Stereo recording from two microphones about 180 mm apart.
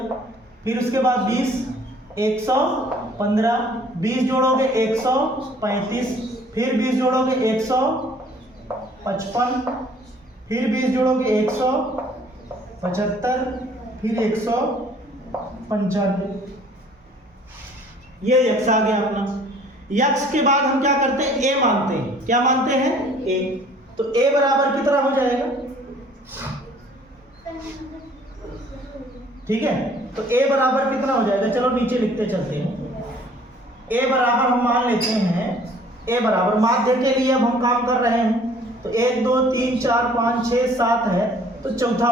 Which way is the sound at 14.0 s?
15° right (ahead or behind).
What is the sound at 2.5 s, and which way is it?
Music, 15° right (ahead or behind).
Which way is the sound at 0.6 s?
15° right (ahead or behind).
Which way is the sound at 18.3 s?
40° right (ahead or behind).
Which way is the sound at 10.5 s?
15° right (ahead or behind).